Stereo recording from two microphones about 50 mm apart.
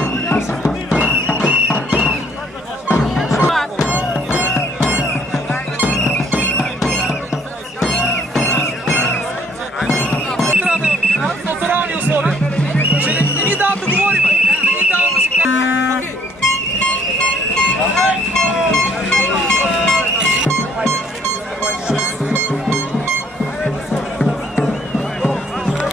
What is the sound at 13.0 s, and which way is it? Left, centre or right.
Music, right.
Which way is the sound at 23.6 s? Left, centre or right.
Centre.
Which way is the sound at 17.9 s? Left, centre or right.
Centre.